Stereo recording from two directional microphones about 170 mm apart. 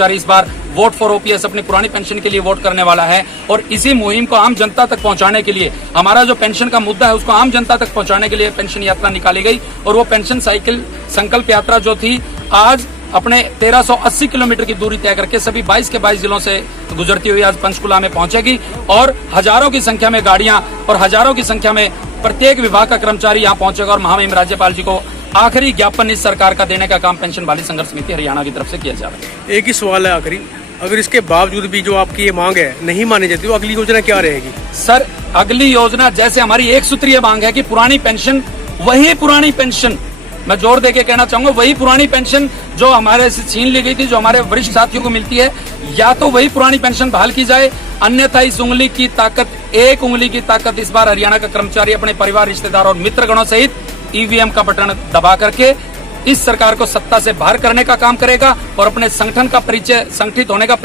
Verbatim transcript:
इस बार vote for OPS अपनी पुरानी पेंशन के लिए वोट करने वाला है और इसी मुहिम को आम जनता तक पहुंचाने के लिए हमारा जो पेंशन का मुद्दा है उसको आम जनता तक पहुंचाने के लिए पेंशन यात्रा निकाली गई और वो पेंशन साइकिल संकल्प यात्रा जो थी आज अपने तेरह सौ अस्सी किलोमीटर की दूरी तय करके सभी बाईस के बाईस जिलों से गुजरती हुई आज पंचकुला में पहुंचेगी और हजारों की संख्या में गाड़ियां और हजारों की संख्या में प्रत्येक विभाग का कर्मचारी यहाँ पहुंचेगा और महामहिम राज्यपाल जी को आखिरी ज्ञापन इस सरकार का देने का काम पेंशन वाली संघर्ष समिति हरियाणा की तरफ से किया जा रहा है। एक ही सवाल है आखिरी, अगर इसके बावजूद भी जो आपकी ये मांग है नहीं मानी जाती तो अगली योजना क्या रहेगी? सर अगली योजना जैसे हमारी एक सूत्रीय मांग है कि पुरानी पेंशन वही पुरानी पेंशन, मैं जोर देके कहना चाहूंगा वही पुरानी पेंशन जो हमारे से छीन ली गई थी, जो हमारे वरिष्ठ साथियों को मिलती है, या तो वही पुरानी पेंशन बहाल की जाए, अन्यथा इस उंगली की ताकत, एक उंगली की ताकत इस बार हरियाणा का कर्मचारी अपने परिवार, रिश्तेदार और मित्रगणों सहित ईवीएम का बटन दबा करके इस सरकार को सत्ता से बाहर करने का काम करेगा और अपने संगठन का परिचय, संगठित होने का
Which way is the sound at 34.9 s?
30° right (ahead or behind).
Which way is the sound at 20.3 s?
30° right (ahead or behind).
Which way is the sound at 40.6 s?
35° right (ahead or behind).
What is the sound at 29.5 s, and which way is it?
Speech, centre (ahead or behind).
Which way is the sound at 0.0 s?
30° right (ahead or behind).